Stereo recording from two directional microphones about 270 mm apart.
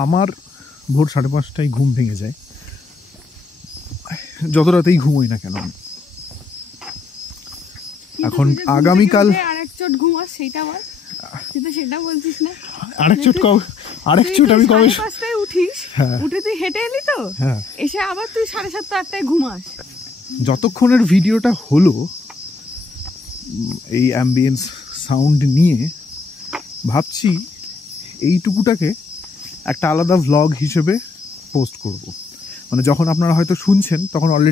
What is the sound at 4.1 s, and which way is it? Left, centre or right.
Speech, centre.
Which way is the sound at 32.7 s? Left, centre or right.
Centre.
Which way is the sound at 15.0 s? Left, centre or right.
Centre.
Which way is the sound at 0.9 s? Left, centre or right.
Centre.